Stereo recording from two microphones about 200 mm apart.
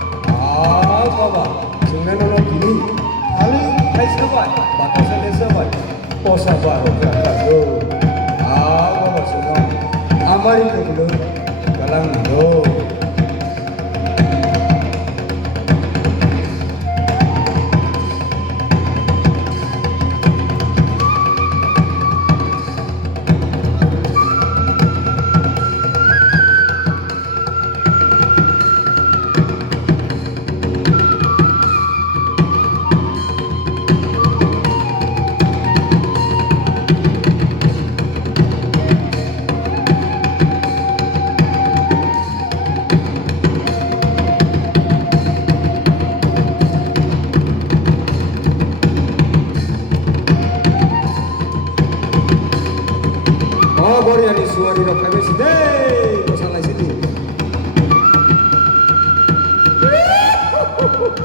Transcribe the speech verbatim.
아 봐봐 정면으로 기니 달리 해서봐 바꿔서 해서봐 포사봐 그래서 아 봐봐 정말 아마리 그걸로 가랑도 Koreani suari ro P B C deh, kau salah sini.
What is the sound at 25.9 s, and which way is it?
Music, 45° left (ahead or behind).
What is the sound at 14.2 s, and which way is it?
Music, 45° left (ahead or behind).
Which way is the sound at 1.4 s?
45° left (ahead or behind).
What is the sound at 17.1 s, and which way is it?
Music, 45° left (ahead or behind).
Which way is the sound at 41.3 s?
45° left (ahead or behind).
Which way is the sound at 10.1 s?
50° left (ahead or behind).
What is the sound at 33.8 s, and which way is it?
Music, 50° left (ahead or behind).